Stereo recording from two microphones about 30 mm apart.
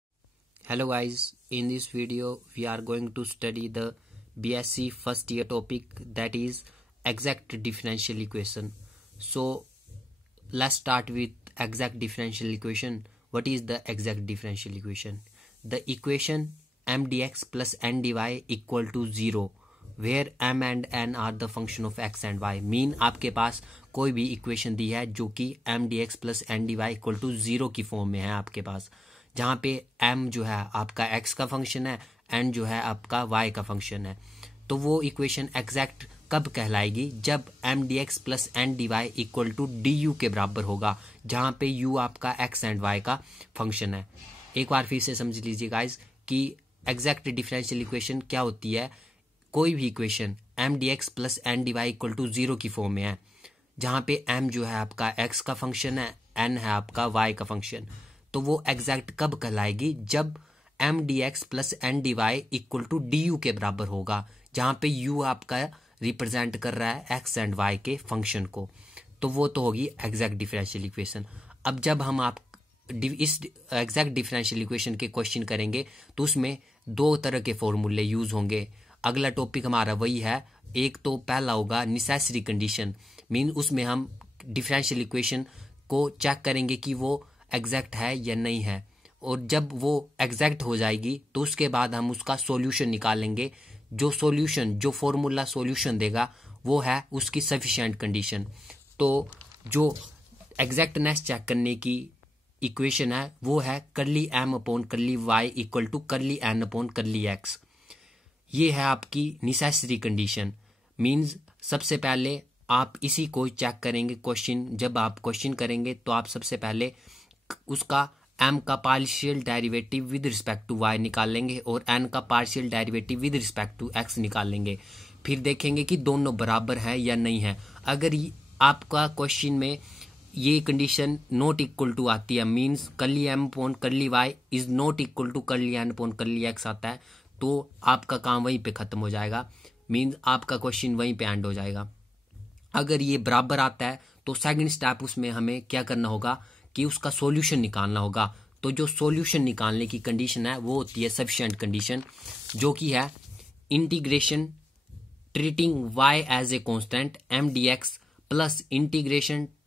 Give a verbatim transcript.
Hello guys, in this video we are going to study the B S c first year topic, that is exact differential equation. So let's start with exact differential equation. What is the exact differential equation? The equation m dx plus n dy equal to zero where m and n are the function of x and y. Mean आपके पास कोई भी equation दी है जो कि m dx plus n dy equal to zero की form में है आपके पास, जहाँ पे m जो है आपका x का फंक्शन है, n जो है आपका y का फंक्शन है. तो वो इक्वेशन एग्जैक्ट कब कहलाएगी? जब m dx plus n dy equal to du के बराबर होगा, जहाँ पे u आपका x एंड y का फंक्शन है. एक बार फिर से समझ लीजिए गाइज कि एग्जैक्ट डिफरेंशियल इक्वेशन क्या होती है. कोई भी equation m dx plus n dy equal to zero की फॉर्म में है, जहाँ पे m जो है आपका x का फंक्शन है, n है आपका y का फंक्शन. तो वो एग्जैक्ट कब कहलाएगी? जब m dx plus n dy equal to du के बराबर होगा, जहाँ पे u आपका रिप्रेजेंट कर रहा है x एंड y के फंक्शन को. तो वो तो होगी एग्जैक्ट डिफरेंशियल इक्वेशन. अब जब हम आप इस एग्जैक्ट डिफरेंशियल इक्वेशन के क्वेश्चन करेंगे तो उसमें दो तरह के फॉर्मूले यूज होंगे. अगला टॉपिक हमारा वही है. एक तो पहला होगा नेसेसरी कंडीशन, मीन उसमें हम डिफरेंशियल इक्वेशन को चेक करेंगे कि वो एग्जैक्ट है या नहीं है, और जब वो एग्जैक्ट हो जाएगी तो उसके बाद हम उसका सॉल्यूशन निकालेंगे. जो सॉल्यूशन जो फॉर्मूला सॉल्यूशन देगा वो है उसकी सफिशिएंट कंडीशन. तो जो एग्जैक्टनेस चेक करने की इक्वेशन है वो है करली एम अपॉन करली वाई इक्वल टू करली एन अपॉन करली एक्स. ये है आपकी नेसेसरी कंडीशन. मींस सबसे पहले आप इसी को चेक करेंगे क्वेश्चन. जब आप क्वेश्चन करेंगे तो आप सबसे पहले उसका m का partial derivative with respect to y निकालेंगे और n का partial derivative with respect to x निकालेंगे. फिर देखेंगे कि दोनों बराबर है या नहीं है. अगर आपका क्वेश्चन में ये कंडीशन नॉट इक्वल टू आती है, मींस करली m अपॉन करली y is not equal to करली n अपॉन करली x आता है, तो आपका काम वहीं पे खत्म हो जाएगा. मींस आपका क्वेश्चन वहीं पे एंड हो जाएगा. अगर ये बराबर आता है तो सेकंड स्टेप उसमें हमें क्या करना होगा कि उसका सॉल्यूशन निकालना होगा. तो जो सॉल्यूशन निकालने की कंडीशन है वो होती है सफिशिएंट कंडीशन, जो कि है integration treating y as a constant m dx plus integration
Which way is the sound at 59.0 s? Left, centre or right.
Right.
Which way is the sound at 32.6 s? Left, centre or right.
Centre.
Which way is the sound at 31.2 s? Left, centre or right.
Centre.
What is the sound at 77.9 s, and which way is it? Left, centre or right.
Speech, centre.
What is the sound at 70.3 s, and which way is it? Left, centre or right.
Speech, right.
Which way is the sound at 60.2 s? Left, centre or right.
Centre.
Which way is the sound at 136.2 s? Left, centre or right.
Centre.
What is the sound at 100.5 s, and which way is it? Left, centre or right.
Speech, right.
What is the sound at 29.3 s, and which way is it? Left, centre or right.
Speech, right.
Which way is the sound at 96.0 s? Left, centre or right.
Right.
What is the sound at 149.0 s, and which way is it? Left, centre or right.
Speech, centre.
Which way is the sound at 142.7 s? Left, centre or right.
Centre.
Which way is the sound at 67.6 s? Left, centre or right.
Right.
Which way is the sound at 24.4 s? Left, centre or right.
Centre.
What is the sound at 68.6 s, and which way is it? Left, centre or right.
Speech, right.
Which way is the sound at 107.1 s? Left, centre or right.
Right.